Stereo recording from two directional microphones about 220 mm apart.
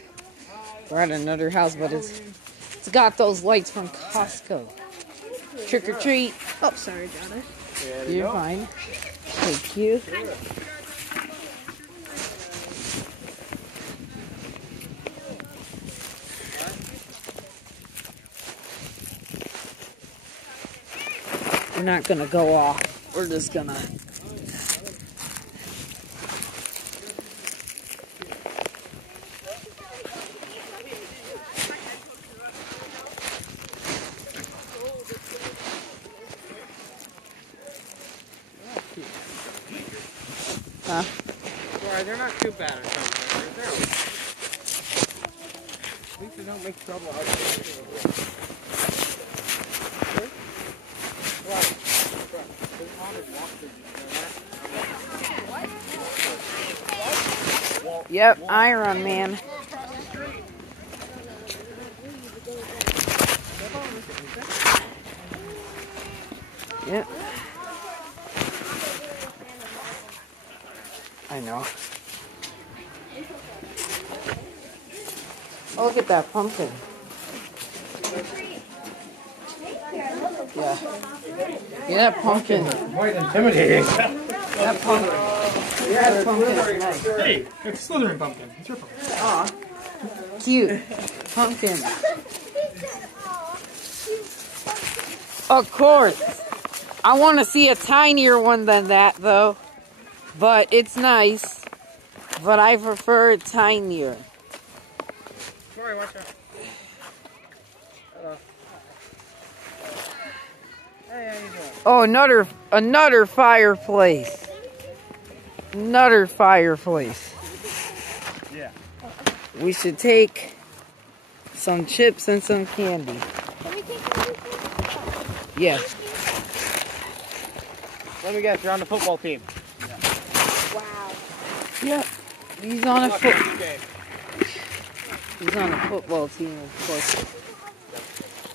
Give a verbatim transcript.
We're at another house, but it's it's got those lights from Costco. Trick or treat. Oh, sorry, got it. You're go. Fine. Thank you. Sure. We're not gonna go off. We're just gonna. Huh? Sorry, they're not too bad or something. They're okay. At least they don't make trouble out there. Right. Right. There's haunted walkers. What? Yep, Iron Man. Yep. I know. Oh, look at that pumpkin. Yeah. Yeah, that pumpkin. Quite intimidating. That pumpkin. Yeah, that pumpkin is nice. Hey, it's a Slytherin pumpkin. It's your pumpkin. Aw. Cute. Pumpkin. Of course. I want to see a tinier one than that, though. But it's nice. But I prefer it tinier. Sorry, watch out. Hello. Hey, how you doing? Oh, another another fireplace. Another fireplace. Yeah. We should take some chips and some candy. Can we take some chips? Yeah. Let me guess, you're on the football team. Wow. Yep. He's on a foot. He's on a football team, of course.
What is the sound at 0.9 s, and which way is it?
Speech, 35° right (ahead or behind).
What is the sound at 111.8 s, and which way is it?
Speech, 10° left (ahead or behind).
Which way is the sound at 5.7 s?
30° right (ahead or behind).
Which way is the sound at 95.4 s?
25° right (ahead or behind).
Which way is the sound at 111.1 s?
45° left (ahead or behind).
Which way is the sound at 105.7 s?
50° left (ahead or behind).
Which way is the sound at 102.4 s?
25° right (ahead or behind).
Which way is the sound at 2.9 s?
30° right (ahead or behind).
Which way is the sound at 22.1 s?
35° left (ahead or behind).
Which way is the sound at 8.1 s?
25° right (ahead or behind).